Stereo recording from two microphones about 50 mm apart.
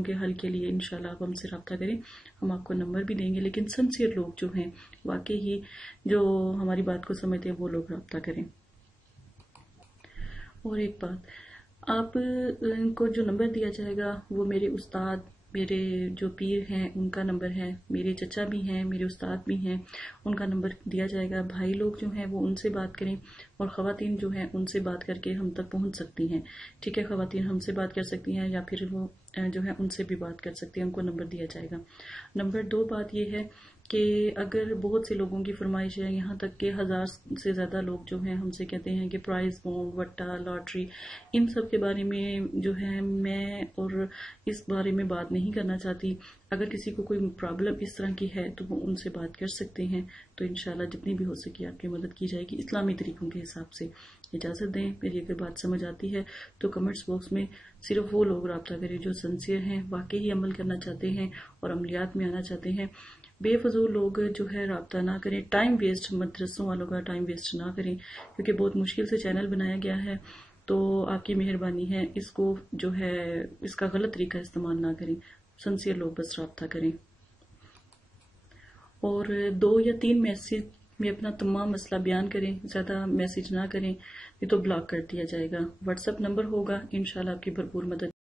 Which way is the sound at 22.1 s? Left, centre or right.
Centre.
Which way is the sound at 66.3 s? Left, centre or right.
Centre.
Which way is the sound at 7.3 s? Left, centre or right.
Centre.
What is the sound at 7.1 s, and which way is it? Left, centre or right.
Speech, left.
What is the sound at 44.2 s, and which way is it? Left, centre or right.
Speech, centre.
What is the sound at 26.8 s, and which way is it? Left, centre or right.
Speech, centre.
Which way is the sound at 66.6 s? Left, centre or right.
Centre.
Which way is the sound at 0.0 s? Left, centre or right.
Centre.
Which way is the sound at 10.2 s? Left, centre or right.
Centre.